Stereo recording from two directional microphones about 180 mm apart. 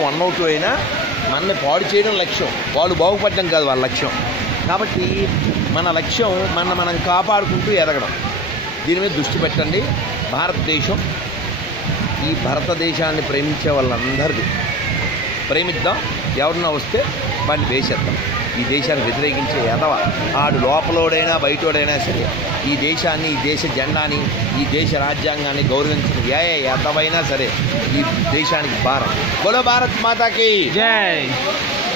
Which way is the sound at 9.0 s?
25° left (ahead or behind).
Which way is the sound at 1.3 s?
25° left (ahead or behind).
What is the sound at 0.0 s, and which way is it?
Speech, 15° left (ahead or behind).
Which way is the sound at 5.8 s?
25° left (ahead or behind).